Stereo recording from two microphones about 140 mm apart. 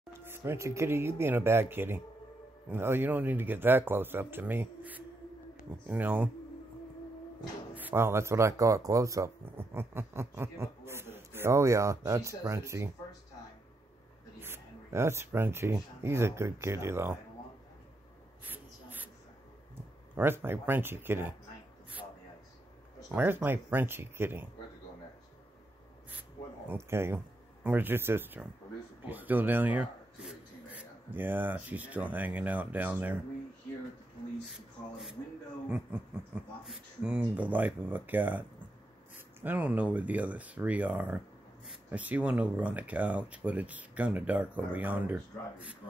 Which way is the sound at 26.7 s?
20° right (ahead or behind).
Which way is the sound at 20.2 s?
15° right (ahead or behind).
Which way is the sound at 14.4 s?
20° right (ahead or behind).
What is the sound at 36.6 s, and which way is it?
Speech, 5° right (ahead or behind).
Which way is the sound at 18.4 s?
10° right (ahead or behind).